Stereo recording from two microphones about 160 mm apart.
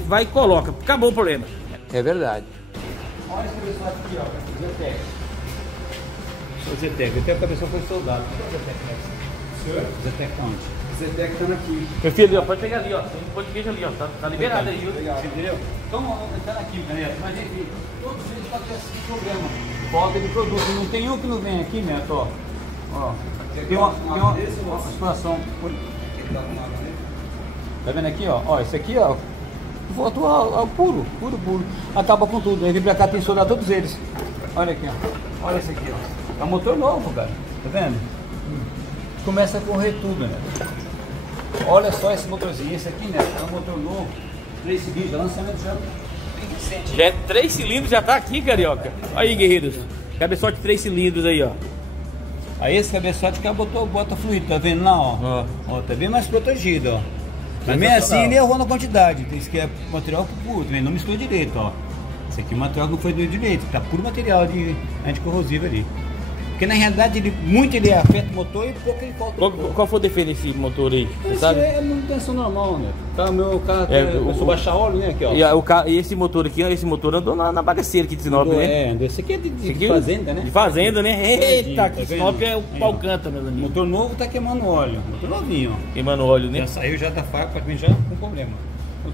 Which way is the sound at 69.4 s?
30° left (ahead or behind).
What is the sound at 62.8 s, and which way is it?
Speech, 40° left (ahead or behind).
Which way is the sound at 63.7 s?
60° left (ahead or behind).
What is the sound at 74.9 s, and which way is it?
Speech, 45° left (ahead or behind).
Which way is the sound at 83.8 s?
50° left (ahead or behind).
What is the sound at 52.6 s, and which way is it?
Speech, 45° left (ahead or behind).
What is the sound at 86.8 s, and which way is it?
Speech, 65° left (ahead or behind).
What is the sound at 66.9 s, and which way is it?
Speech, 60° left (ahead or behind).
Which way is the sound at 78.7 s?
40° left (ahead or behind).